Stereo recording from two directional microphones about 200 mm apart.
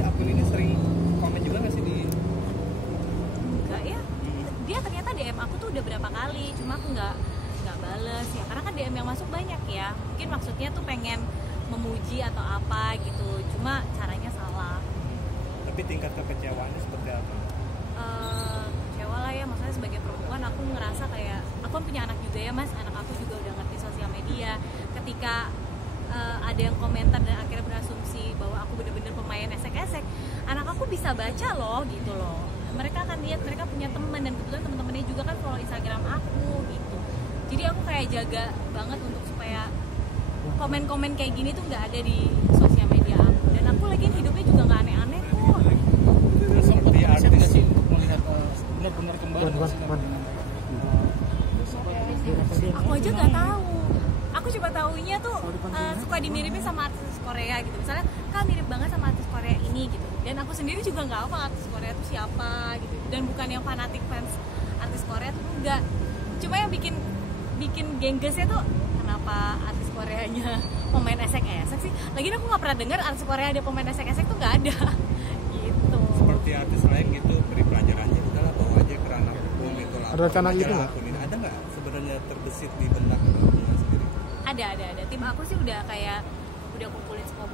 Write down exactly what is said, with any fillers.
Akun ini sering komen juga nggak sih di? Enggak ya. Dia ternyata D M aku tuh udah berapa kali, cuma aku nggak nggak bales ya karena kan D M yang masuk banyak ya. Mungkin maksudnya tuh pengen memuji atau apa gitu, cuma caranya salah. Tapi tingkat kekecewaannya seperti apa? Uh, kecewa lah ya, maksudnya sebagai perempuan aku ngerasa kayak aku punya anak juga ya mas, anak aku juga udah ngerti sosial media. Ketika uh, ada yang komentar dan akhirnya berasumsi bahwa aku bener-bener pemain esek-esek, anak aku bisa baca loh gitu loh. Mereka akan lihat, mereka punya teman dan kebetulan teman-temannya juga kan follow Instagram aku gitu. Jadi aku kayak jaga banget untuk supaya komen-komen kayak gini tuh nggak ada di sosial media aku. Dan aku lagi hidupnya juga nggak aneh-aneh kok. Seperti artis sih melihat benar-benar kembali. Aku aja nggak tahu. Aku coba tahunya tuh uh, suka dimiripin sama artis Korea gitu. Misalnya kan mirip banget sama artis Korea ini gitu. Dan aku sendiri juga nggak apa artis Korea itu siapa gitu. Dan bukan yang fanatik fans artis Korea tuh enggak. Cuma yang bikin bikin genggesnya tuh kenapa artis Koreanya pemain esek-esek sih? Lagian aku nggak pernah dengar artis Korea ada pemain esek-esek tuh nggak ada. Gitu. Seperti artis lain gitu beri pelajarannya udahlah bawa aja ke ranah hukum gitu lah. Ada rencana gitu nggak? Ada nggak sebenarnya terbesit di benak sendiri? Ada ada ada. Tim aku sih udah kayak udah kumpulin semua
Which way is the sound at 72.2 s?
Centre (ahead or behind).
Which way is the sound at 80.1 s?
25° left (ahead or behind).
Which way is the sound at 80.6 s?
45° left (ahead or behind).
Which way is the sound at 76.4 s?
50° left (ahead or behind).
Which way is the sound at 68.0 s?
5° right (ahead or behind).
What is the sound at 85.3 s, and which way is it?
Speech, 5° right (ahead or behind).